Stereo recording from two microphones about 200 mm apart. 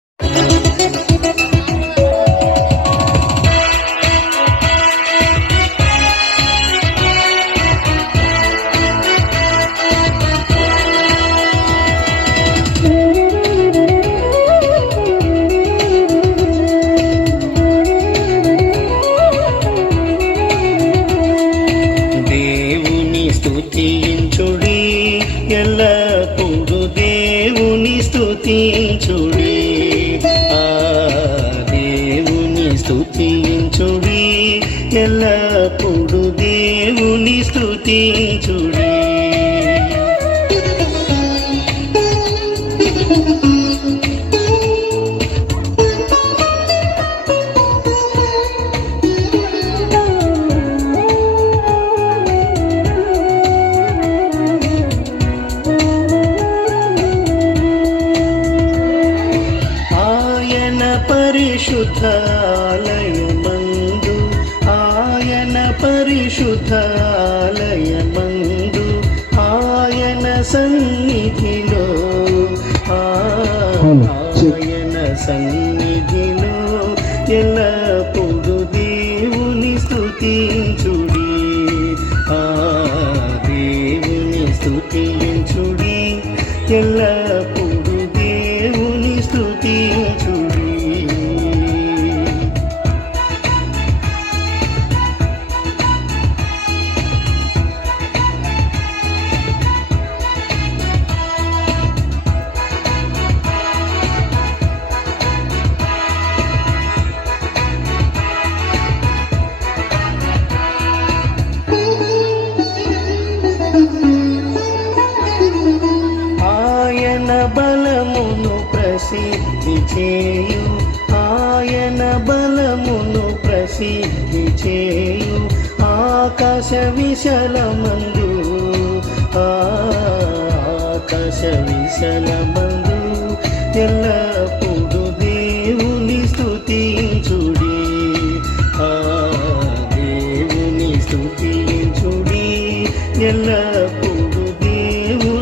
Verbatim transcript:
ఎల్లప్పుడు దేవుని స్తుతించుడి, ఆ దేవుని స్తుతించుడి, ఎల్లప్పుడు దేవుని స్తుతించుడి. పరిశుద్ధాలయమందు ఆయన పరిశుద్ధాలయమందు ఆయన సన్నిధిలో ఆయన సన్నిధిలో ఎల్లప్పుడు దేవుని స్తుతించుడి, ఆ దేవుని స్తుతించుడి, ఎల్లప్పుడు దేవుని స్తుతించుడి. బలమును ప్రసిద్ధి చేయు, ఆయన బలమును ప్రసిద్ధి చేయు, ఆకాశ విశాలమందు ఆకాశ విశాలమందు ఎల్లప్పుడు దేవుని స్తుతించుడి, ఆ దేవుని స్తుతించుడి, ఎల్లప్పుడు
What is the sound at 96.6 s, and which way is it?
Music, 55° right (ahead or behind).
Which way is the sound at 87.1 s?
50° right (ahead or behind).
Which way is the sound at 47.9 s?
25° left (ahead or behind).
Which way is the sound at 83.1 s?
60° right (ahead or behind).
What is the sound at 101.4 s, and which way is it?
Music, 30° left (ahead or behind).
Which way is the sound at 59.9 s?
25° left (ahead or behind).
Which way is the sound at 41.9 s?
30° left (ahead or behind).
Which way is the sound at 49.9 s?
30° left (ahead or behind).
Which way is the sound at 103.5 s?
50° right (ahead or behind).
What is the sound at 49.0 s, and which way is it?
Music, 50° right (ahead or behind).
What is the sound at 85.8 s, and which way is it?
Music, 55° right (ahead or behind).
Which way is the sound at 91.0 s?
55° right (ahead or behind).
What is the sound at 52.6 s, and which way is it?
Music, 30° left (ahead or behind).